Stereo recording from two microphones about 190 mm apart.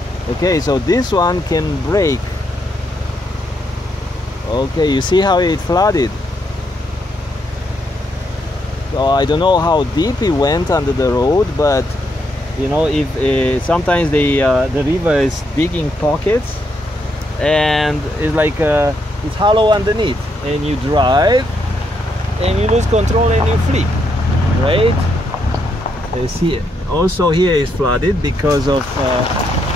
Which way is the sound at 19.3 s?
25° right (ahead or behind).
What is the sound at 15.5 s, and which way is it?
Speech, 10° left (ahead or behind).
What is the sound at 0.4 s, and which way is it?
Speech, 20° left (ahead or behind).